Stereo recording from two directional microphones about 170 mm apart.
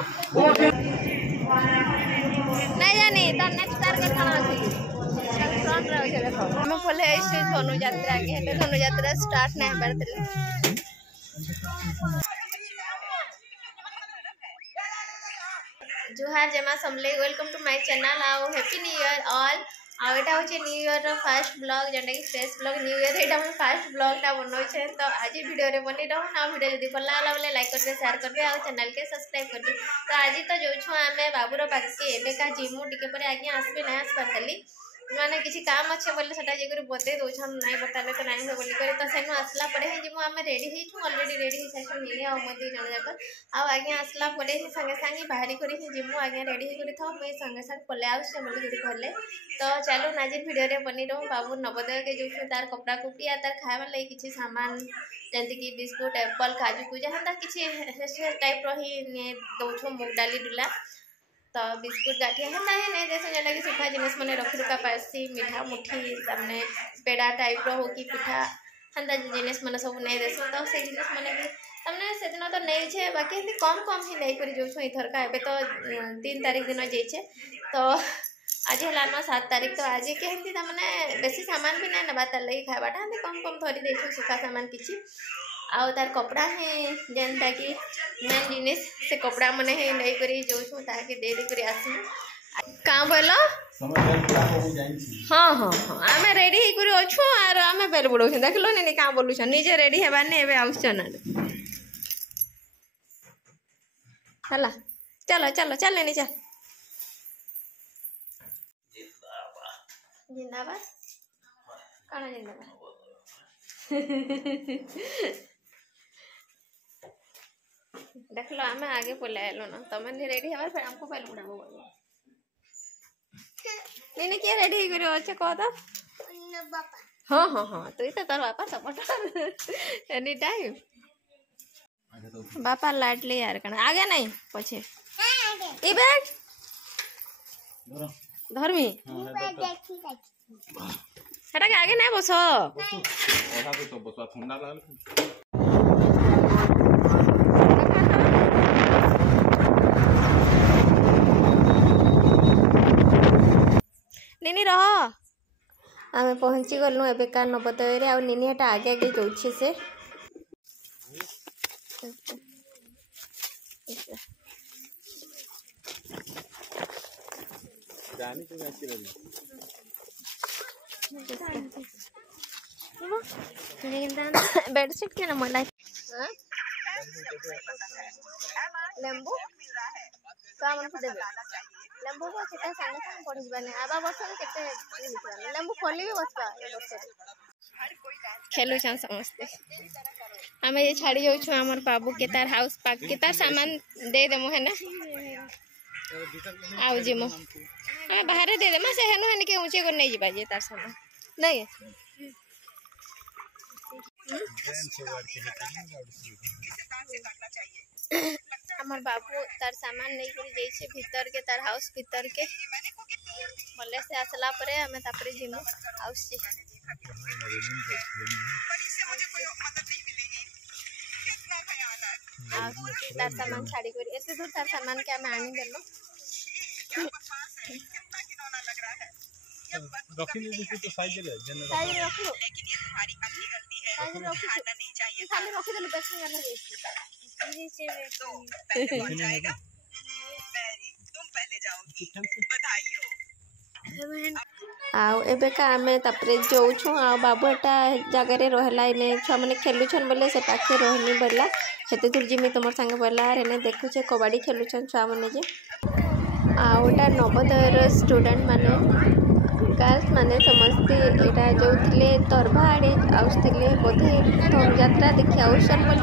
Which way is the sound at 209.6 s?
5° right (ahead or behind).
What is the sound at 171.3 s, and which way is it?
A child's voice, 40° right (ahead or behind).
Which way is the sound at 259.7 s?
35° right (ahead or behind).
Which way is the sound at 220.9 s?
50° left (ahead or behind).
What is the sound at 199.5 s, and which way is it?
A woman's voice, 55° left (ahead or behind).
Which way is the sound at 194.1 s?
50° left (ahead or behind).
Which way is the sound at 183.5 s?
5° right (ahead or behind).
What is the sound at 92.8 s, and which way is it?
A woman's voice, 20° left (ahead or behind).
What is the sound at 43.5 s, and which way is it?
A woman's voice, 5° right (ahead or behind).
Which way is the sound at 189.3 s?
25° right (ahead or behind).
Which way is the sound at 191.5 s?
80° left.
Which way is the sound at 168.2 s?
25° left (ahead or behind).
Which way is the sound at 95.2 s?
5° left (ahead or behind).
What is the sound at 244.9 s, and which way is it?
Speech, 35° right (ahead or behind).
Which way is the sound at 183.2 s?
25° right (ahead or behind).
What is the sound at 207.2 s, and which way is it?
Speech, 40° right (ahead or behind).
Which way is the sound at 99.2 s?
25° left (ahead or behind).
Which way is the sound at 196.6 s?
45° left (ahead or behind).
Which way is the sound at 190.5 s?
60° left (ahead or behind).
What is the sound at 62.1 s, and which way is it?
A woman's voice, 5° right (ahead or behind).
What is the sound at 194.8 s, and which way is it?
A woman's voice, 30° right (ahead or behind).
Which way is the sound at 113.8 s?
20° right (ahead or behind).